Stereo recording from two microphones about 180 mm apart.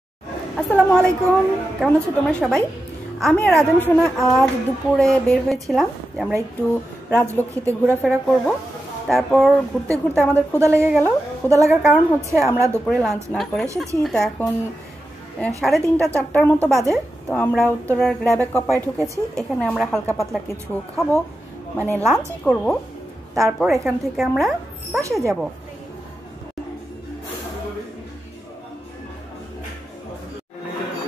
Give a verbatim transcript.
আসসালামু আলাইকুম, কেমন আছো তোমরা সবাই? আমি আর রাজন সোনা আজ দুপুরে বের হয়েছিলাম যে আমরা একটু রাজলক্ষ্মীতে ঘোরাফেরা করব। তারপর ঘুরতে ঘুরতে আমাদের ক্ষুধা লেগে গেল। ক্ষুধা লাগার কারণ হচ্ছে আমরা দুপুরে লাঞ্চ না করে এসেছি। তো এখন সাড়ে তিনটা চারটার মতো বাজে। তো আমরা উত্তরার গ্র্যাবে কপায় ঢুকেছি। এখানে আমরা হালকা পাতলা কিছু খাবো, মানে লাঞ্চই করব। তারপর এখান থেকে আমরা বাসায় যাব।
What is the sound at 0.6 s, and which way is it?
A woman's voice, 10° left (ahead or behind).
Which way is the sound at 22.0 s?
15° right (ahead or behind).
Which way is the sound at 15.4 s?
10° left (ahead or behind).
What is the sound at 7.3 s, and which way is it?
A woman's voice, 10° left (ahead or behind).